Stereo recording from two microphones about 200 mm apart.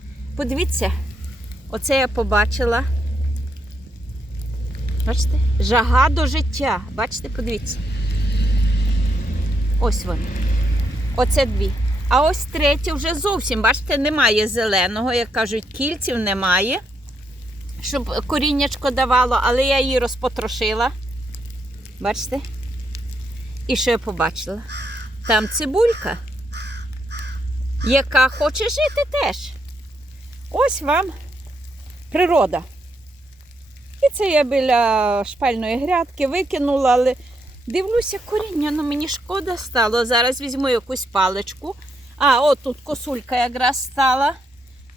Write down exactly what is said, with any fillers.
Подивіться, оце я побачила. Бачите? Жага до життя. Бачите, подивіться. Ось вони. Оце дві. А ось третя вже зовсім, бачите, немає зеленого, як кажуть, кільців немає, щоб коріннячко давало, але я її розпотрошила. Бачите? І що я побачила? Там цибулька, яка хоче жити теж. Ось вам природа. І це я біля шпальної грядки викинула, але дивлюся коріння, ну мені шкода стало. Зараз візьму якусь паличку. А, от тут косулька якраз стала.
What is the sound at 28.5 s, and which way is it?
Speech, centre (ahead or behind).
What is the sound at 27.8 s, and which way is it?
Speech, 60° right (ahead or behind).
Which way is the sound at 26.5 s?
60° right (ahead or behind).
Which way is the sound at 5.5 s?
Centre (ahead or behind).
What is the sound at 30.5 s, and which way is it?
Speech, 5° right (ahead or behind).